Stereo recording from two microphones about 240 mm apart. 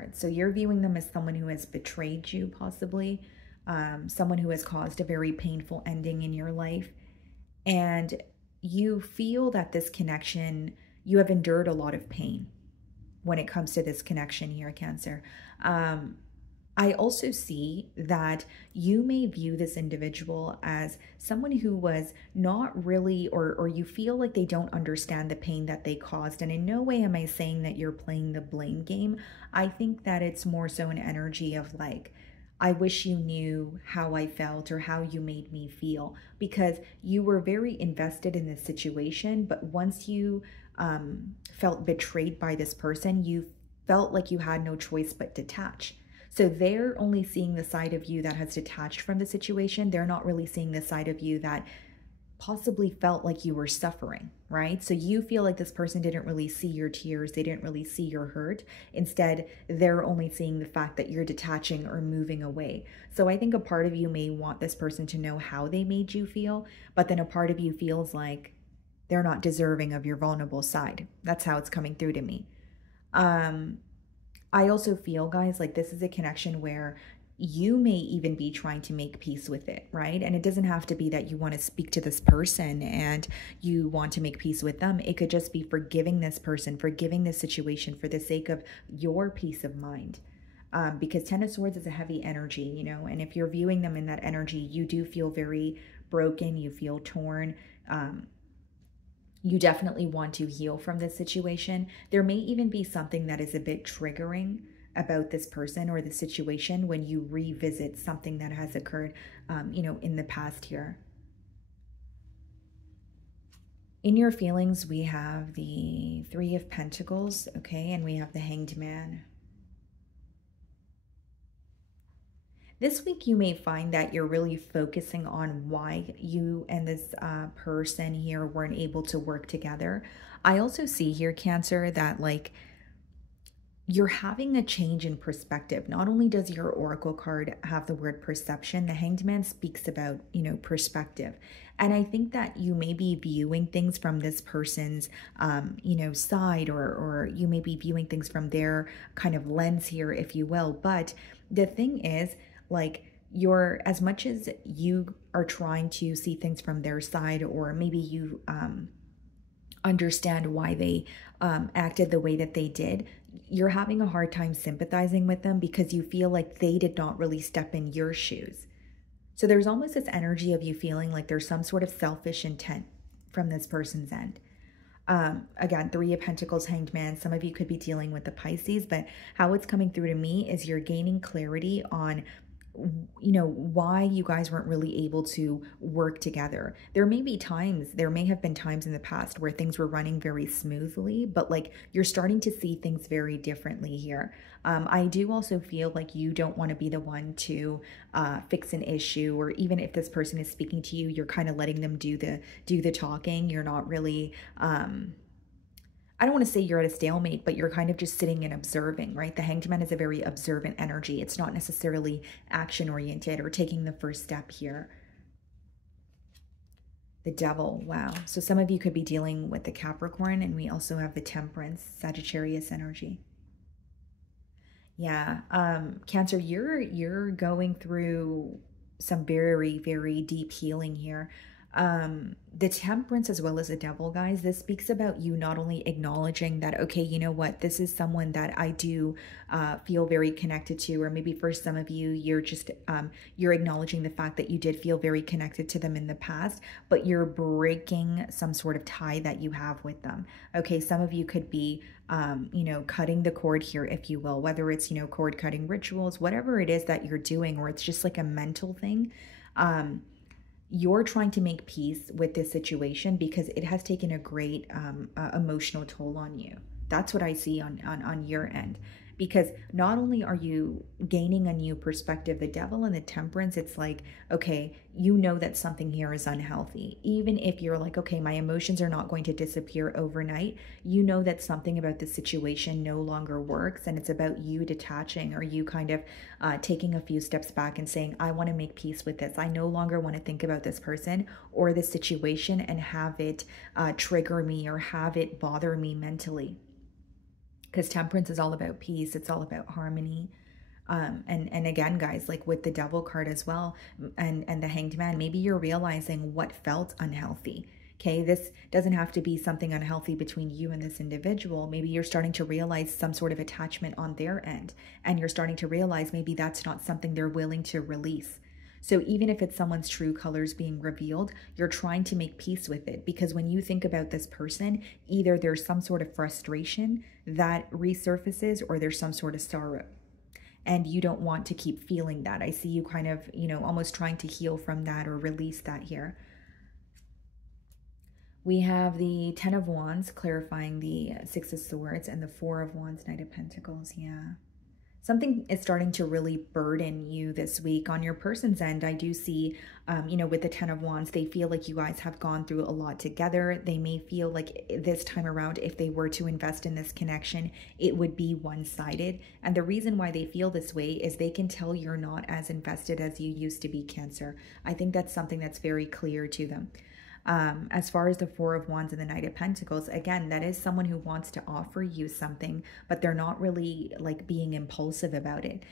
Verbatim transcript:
So you're viewing them as someone who has betrayed you, possibly, um, someone who has caused a very painful ending in your life. And you feel that this connection, you have endured a lot of pain when it comes to this connection here, Cancer. Um, I also see that you may view this individual as someone who was not really, or, or you feel like they don't understand the pain that they caused. And in no way am I saying that you're playing the blame game. I think that it's more so an energy of like, I wish you knew how I felt or how you made me feel, because you were very invested in this situation. But once you um, felt betrayed by this person, you felt like you had no choice but to detach. So they're only seeing the side of you that has detached from the situation. They're not really seeing the side of you that possibly felt like you were suffering, right? So you feel like this person didn't really see your tears. They didn't really see your hurt. Instead, they're only seeing the fact that you're detaching or moving away. So I think a part of you may want this person to know how they made you feel, but then a part of you feels like they're not deserving of your vulnerable side. That's how it's coming through to me. Um... I also feel, guys, like this is a connection where you may even be trying to make peace with it, right? And it doesn't have to be that you want to speak to this person and you want to make peace with them. It could just be forgiving this person, forgiving this situation for the sake of your peace of mind. Um, because Ten of Swords is a heavy energy, you know, and if you're viewing them in that energy, you do feel very broken, you feel torn. Um, You definitely want to heal from this situation. There may even be something that is a bit triggering about this person or the situation when you revisit something that has occurred, um, you know, in the past here. In your feelings, we have the Three of Pentacles, okay, and we have the Hanged Man. This week, you may find that you're really focusing on why you and this uh, person here weren't able to work together. I also see here, Cancer, that like you're having a change in perspective. Not only does your Oracle card have the word perception, the Hanged Man speaks about, you know, perspective. And I think that you may be viewing things from this person's, um, you know, side, or, or you may be viewing things from their kind of lens here, if you will. But the thing is, like, you're, as much as you are trying to see things from their side, or maybe you um, understand why they um, acted the way that they did, you're having a hard time sympathizing with them because you feel like they did not really step in your shoes. So there's almost this energy of you feeling like there's some sort of selfish intent from this person's end. Um, again, Three of Pentacles, Hanged Man. Some of you could be dealing with the Pisces, but how it's coming through to me is you're gaining clarity on, you know, why you guys weren't really able to work together. There may be times, there may have been times in the past where things were running very smoothly, but like you're starting to see things very differently here. Um, I do also feel like you don't want to be the one to uh, fix an issue, or even if this person is speaking to you, you're kind of letting them do the do the talking. You're not really, um, I don't want to say you're at a stalemate, but you're kind of just sitting and observing, right? The Hanged Man is a very observant energy. It's not necessarily action-oriented or taking the first step here. The Devil, wow. So some of you could be dealing with the Capricorn, and we also have the Temperance, Sagittarius energy. Yeah, um, Cancer, you're, you're going through some very, very deep healing here. Um, the Temperance as well as the Devil, guys, this speaks about you not only acknowledging that, okay, you know what, this is someone that I do uh, feel very connected to, or maybe for some of you, you're just, um, you're acknowledging the fact that you did feel very connected to them in the past, but you're breaking some sort of tie that you have with them. Okay, some of you could be, um, you know, cutting the cord here, if you will, whether it's, you know, cord cutting rituals, whatever it is that you're doing, or it's just like a mental thing. Um, You're trying to make peace with this situation because it has taken a great um, uh, emotional toll on you. That's what I see on, on, on your end. Because not only are you gaining a new perspective, the Devil and the Temperance, it's like, okay, you know that something here is unhealthy. Even if you're like, okay, my emotions are not going to disappear overnight, you know that something about the situation no longer works, and it's about you detaching, or you kind of uh, taking a few steps back and saying, I want to make peace with this. I no longer want to think about this person or this situation and have it uh, trigger me or have it bother me mentally. Because Temperance is all about peace. It's all about harmony. Um, and, and again, guys, like with the Devil card as well, and, and the Hanged Man, maybe you're realizing what felt unhealthy. Okay, this doesn't have to be something unhealthy between you and this individual. Maybe you're starting to realize some sort of attachment on their end, and you're starting to realize maybe that's not something they're willing to release. So even if it's someone's true colors being revealed, you're trying to make peace with it, because when you think about this person, either there's some sort of frustration that resurfaces or there's some sort of sorrow. And you don't want to keep feeling that. I see you kind of, you know, almost trying to heal from that or release that here. We have the Ten of Wands clarifying the Six of Swords, and the Four of Wands, Knight of Pentacles. Yeah. Something is starting to really burden you this week on your person's end. I do see, um, you know, with the Ten of Wands, they feel like you guys have gone through a lot together. They may feel like this time around, if they were to invest in this connection, it would be one-sided. And the reason why they feel this way is they can tell you're not as invested as you used to be, Cancer. I think that's something that's very clear to them. Um, as far as the Four of Wands and the Knight of Pentacles, again, that is someone who wants to offer you something, but they're not really like being impulsive about it.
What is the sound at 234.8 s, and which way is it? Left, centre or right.
Speech, left.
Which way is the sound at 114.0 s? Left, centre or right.
Left.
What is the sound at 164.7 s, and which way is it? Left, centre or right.
Speech, left.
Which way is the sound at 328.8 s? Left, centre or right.
Left.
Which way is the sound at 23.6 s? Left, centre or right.
Left.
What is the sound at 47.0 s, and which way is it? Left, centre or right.
Speech, left.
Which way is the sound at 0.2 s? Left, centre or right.
Left.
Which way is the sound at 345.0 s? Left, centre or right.
Left.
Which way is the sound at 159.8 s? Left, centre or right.
Left.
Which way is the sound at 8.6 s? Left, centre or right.
Left.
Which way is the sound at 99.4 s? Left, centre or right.
Left.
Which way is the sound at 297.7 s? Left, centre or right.
Left.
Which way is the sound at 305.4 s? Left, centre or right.
Left.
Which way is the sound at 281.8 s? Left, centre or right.
Left.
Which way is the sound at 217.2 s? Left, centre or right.
Left.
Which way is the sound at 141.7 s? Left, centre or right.
Left.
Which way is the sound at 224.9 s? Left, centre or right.
Left.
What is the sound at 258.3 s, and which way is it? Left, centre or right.
Speech, left.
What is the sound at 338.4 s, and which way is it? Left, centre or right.
Speech, left.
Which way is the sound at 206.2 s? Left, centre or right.
Left.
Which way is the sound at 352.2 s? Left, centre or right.
Left.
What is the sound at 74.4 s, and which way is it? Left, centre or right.
A woman's voice, left.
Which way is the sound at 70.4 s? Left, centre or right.
Left.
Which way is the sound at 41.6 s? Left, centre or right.
Left.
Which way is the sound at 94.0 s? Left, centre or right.
Left.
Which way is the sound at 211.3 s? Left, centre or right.
Left.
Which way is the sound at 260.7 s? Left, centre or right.
Left.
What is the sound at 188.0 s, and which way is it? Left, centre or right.
Speech, left.